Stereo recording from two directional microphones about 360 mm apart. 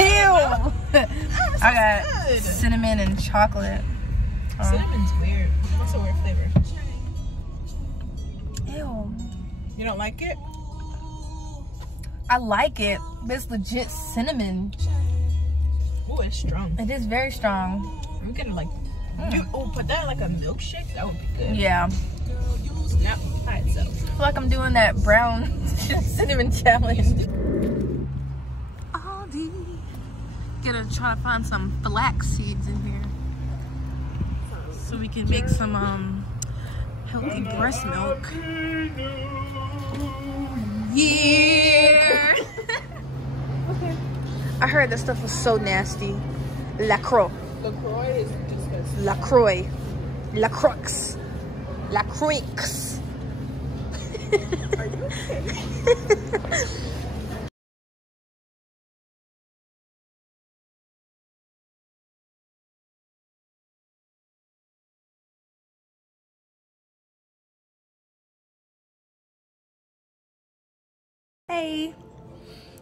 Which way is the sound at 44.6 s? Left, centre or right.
Centre.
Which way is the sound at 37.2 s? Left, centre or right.
Centre.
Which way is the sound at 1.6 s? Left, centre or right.
Centre.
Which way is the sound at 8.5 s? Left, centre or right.
Centre.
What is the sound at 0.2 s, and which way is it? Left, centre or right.
Vehicle, centre.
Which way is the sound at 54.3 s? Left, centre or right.
Centre.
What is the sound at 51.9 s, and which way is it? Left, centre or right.
Speech, centre.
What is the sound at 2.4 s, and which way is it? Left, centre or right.
A woman's voice, centre.